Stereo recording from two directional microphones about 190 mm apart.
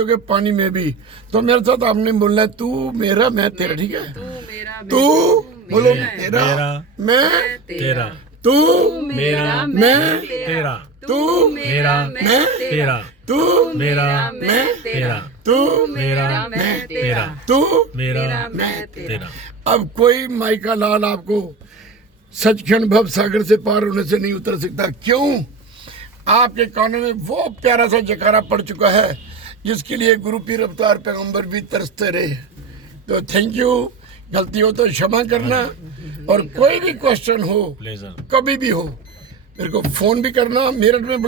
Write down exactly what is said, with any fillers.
क्योंकि पानी में भी तो मेरे साथ आपने बोलना है तू मेरा मैं तेरा, ठीक है? तू बोलो मेरा मैं तेरा, तू मेरा मैं तेरा, तू मेरा मैं तेरा, तू मेरा मैं तेरा, तू मेरा मैं तेरा, तू मेरा मैं तेरा। अब कोई माइका लाल आपको सचखंड भव सागर से पार होने से नहीं उतर सकता। क्यों? आपके कानों में वो प्यारा सा जकारा पड़ चुका है जिसके लिए गुरु पीर अवतार पैगंबर भी तरसते रहे। तो थैंक यू, गलती हो तो क्षमा करना, और कोई भी क्वेश्चन हो कभी भी हो मेरे को फोन भी करना, मेरठ में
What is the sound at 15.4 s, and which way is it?
Music, 40° right (ahead or behind).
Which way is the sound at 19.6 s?
35° right (ahead or behind).